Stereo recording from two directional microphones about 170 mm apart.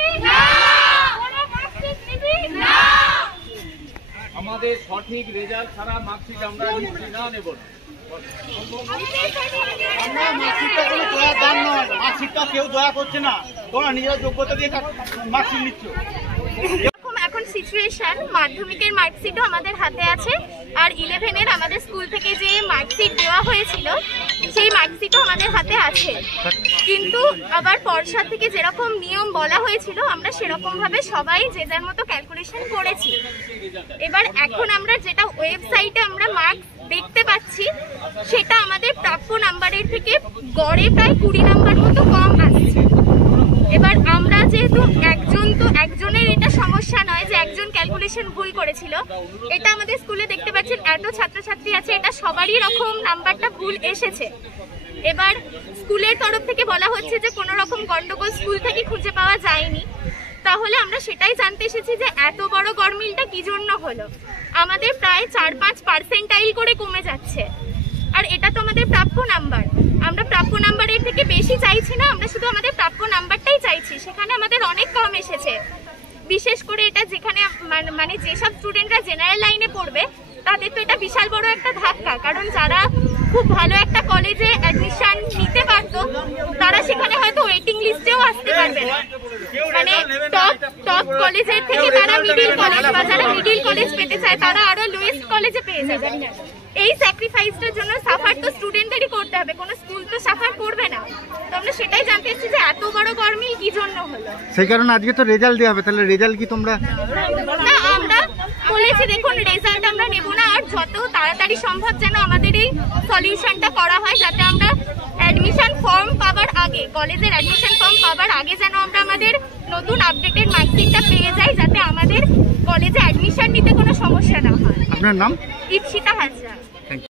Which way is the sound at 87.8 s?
5° right (ahead or behind).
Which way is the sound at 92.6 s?
20° right (ahead or behind).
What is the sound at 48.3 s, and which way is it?
Speech, 5° right (ahead or behind).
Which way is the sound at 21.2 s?
5° right (ahead or behind).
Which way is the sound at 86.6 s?
Centre (ahead or behind).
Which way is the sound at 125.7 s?
Centre (ahead or behind).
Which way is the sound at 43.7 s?
Centre (ahead or behind).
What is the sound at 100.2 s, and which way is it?
Chatter, 5° right (ahead or behind).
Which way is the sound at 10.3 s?
Centre (ahead or behind).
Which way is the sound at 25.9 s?
50° left (ahead or behind).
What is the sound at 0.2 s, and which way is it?
Crowd, centre (ahead or behind).